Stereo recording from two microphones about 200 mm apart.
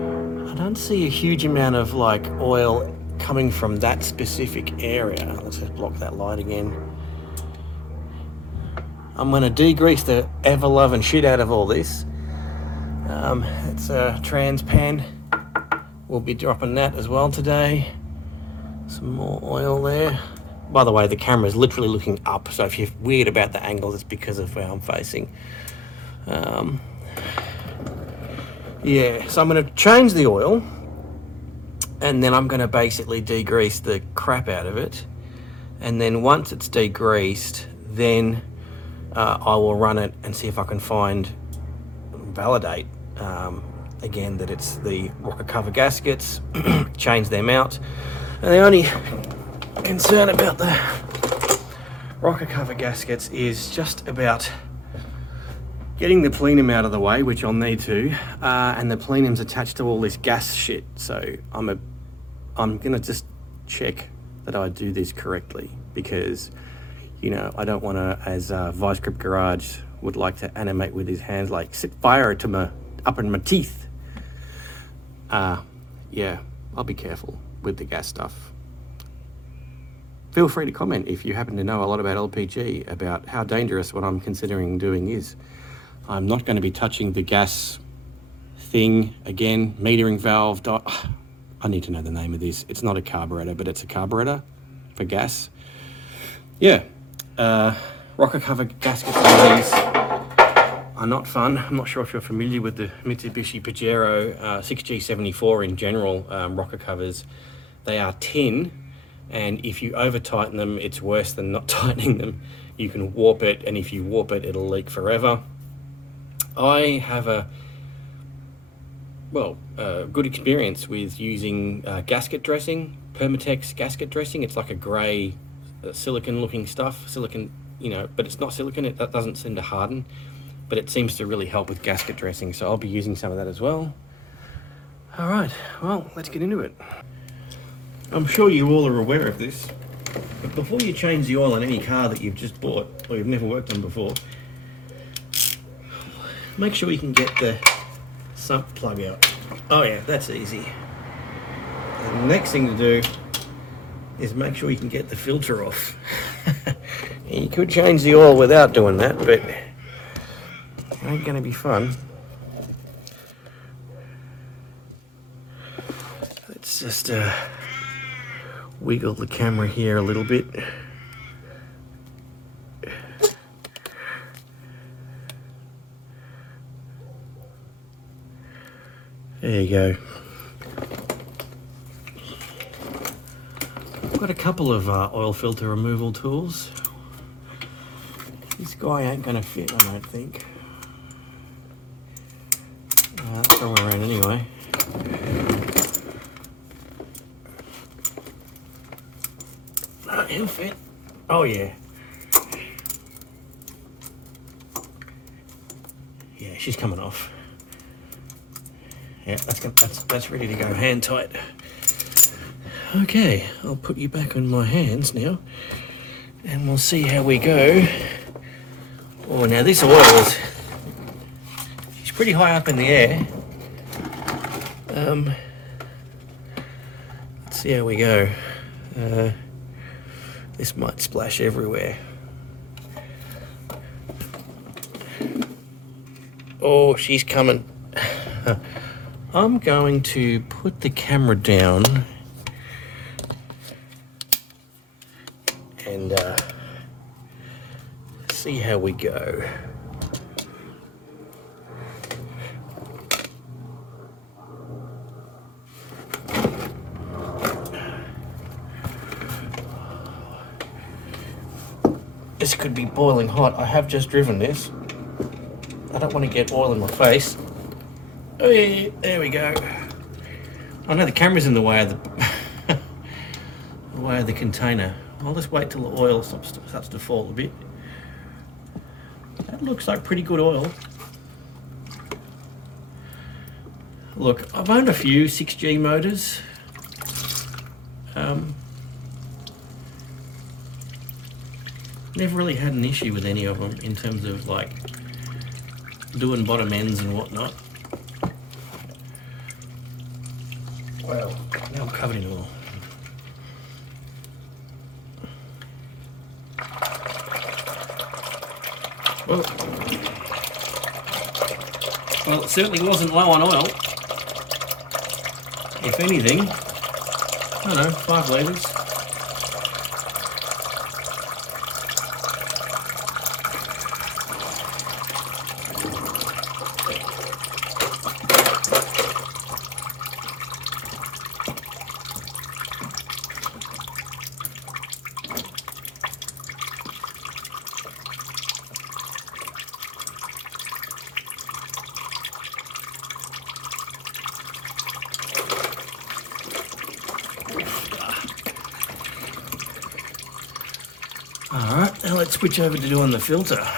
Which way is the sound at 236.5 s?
45° left (ahead or behind).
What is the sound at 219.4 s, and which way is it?
Speech, 55° left (ahead or behind).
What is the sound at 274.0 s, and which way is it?
Speech, 55° left (ahead or behind).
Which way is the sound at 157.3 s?
25° left (ahead or behind).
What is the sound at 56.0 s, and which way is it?
Speech, 10° right (ahead or behind).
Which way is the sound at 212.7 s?
45° left (ahead or behind).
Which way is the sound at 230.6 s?
60° left (ahead or behind).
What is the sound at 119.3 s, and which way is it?
Speech, 35° left (ahead or behind).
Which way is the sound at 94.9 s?
30° right (ahead or behind).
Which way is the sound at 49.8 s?
15° right (ahead or behind).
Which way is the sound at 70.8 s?
15° right (ahead or behind).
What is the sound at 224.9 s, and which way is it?
Speech, 45° left (ahead or behind).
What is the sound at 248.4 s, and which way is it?
Speech, 40° left (ahead or behind).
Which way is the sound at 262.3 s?
40° left (ahead or behind).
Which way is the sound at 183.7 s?
30° left (ahead or behind).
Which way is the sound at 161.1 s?
5° left (ahead or behind).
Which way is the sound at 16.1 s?
25° left (ahead or behind).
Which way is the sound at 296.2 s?
60° left (ahead or behind).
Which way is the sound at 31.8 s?
15° left (ahead or behind).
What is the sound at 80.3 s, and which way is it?
Speech, 15° right (ahead or behind).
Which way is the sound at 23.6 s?
40° left (ahead or behind).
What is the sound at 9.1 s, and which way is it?
Speech, 35° left (ahead or behind).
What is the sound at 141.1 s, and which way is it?
Speech, 40° left (ahead or behind).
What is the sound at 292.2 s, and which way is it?
Speech, 55° left (ahead or behind).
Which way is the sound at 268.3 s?
60° left (ahead or behind).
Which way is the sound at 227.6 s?
55° left (ahead or behind).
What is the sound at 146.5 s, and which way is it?
Speech, 40° left (ahead or behind).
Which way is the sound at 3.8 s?
30° left (ahead or behind).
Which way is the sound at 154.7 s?
50° left (ahead or behind).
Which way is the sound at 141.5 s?
40° left (ahead or behind).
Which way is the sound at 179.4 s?
10° left (ahead or behind).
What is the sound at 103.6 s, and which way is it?
Speech, 30° left (ahead or behind).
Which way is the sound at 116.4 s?
35° left (ahead or behind).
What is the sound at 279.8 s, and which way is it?
Speech, 55° left (ahead or behind).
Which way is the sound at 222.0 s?
55° left (ahead or behind).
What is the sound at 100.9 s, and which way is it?
Speech, 20° right (ahead or behind).